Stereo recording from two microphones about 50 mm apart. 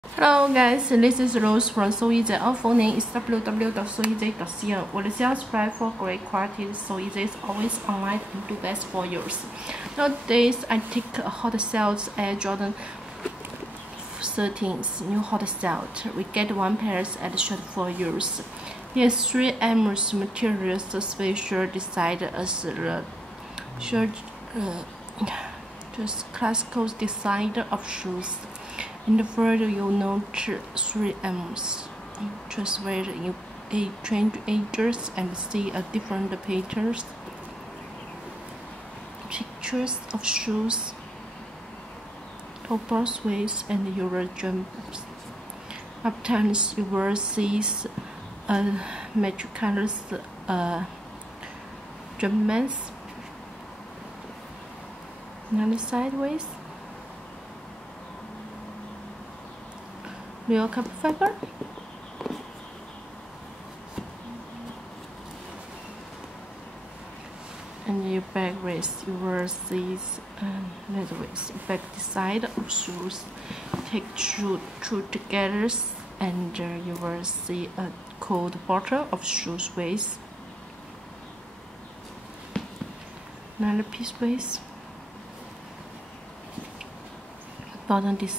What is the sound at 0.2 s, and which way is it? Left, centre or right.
A woman's voice, centre.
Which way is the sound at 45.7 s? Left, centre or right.
Centre.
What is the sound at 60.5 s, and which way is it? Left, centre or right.
Speech, centre.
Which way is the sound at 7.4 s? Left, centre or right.
Right.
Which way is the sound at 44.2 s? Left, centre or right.
Centre.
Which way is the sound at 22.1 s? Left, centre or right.
Centre.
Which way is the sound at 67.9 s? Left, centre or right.
Centre.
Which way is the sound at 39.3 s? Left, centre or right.
Centre.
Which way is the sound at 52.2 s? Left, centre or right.
Centre.